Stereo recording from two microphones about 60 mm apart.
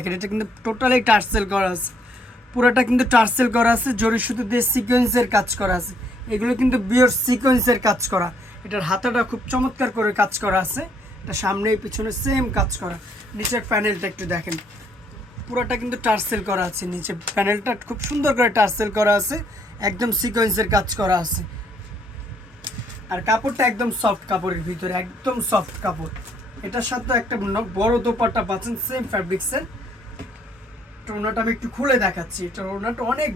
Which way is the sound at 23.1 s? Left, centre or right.
Right.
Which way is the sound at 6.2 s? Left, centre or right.
Centre.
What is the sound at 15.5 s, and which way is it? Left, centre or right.
Speech, centre.